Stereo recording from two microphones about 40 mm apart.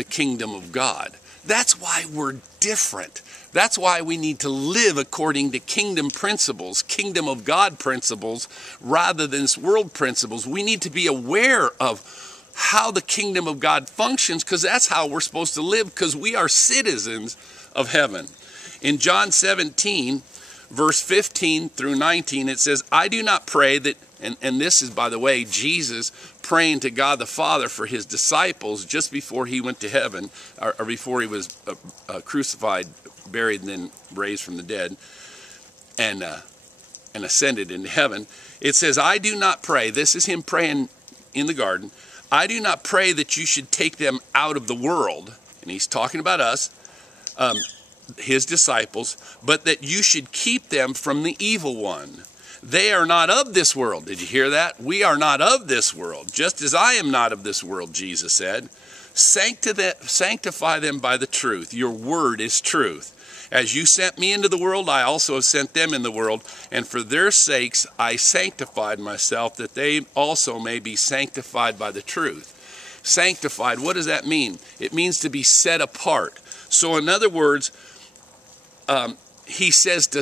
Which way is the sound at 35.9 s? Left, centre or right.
Centre.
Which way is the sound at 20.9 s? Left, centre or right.
Centre.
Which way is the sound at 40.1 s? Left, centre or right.
Centre.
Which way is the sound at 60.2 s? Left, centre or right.
Centre.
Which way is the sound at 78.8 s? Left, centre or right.
Centre.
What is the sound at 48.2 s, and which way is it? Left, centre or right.
Speech, centre.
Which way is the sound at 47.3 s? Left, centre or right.
Left.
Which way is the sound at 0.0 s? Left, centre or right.
Centre.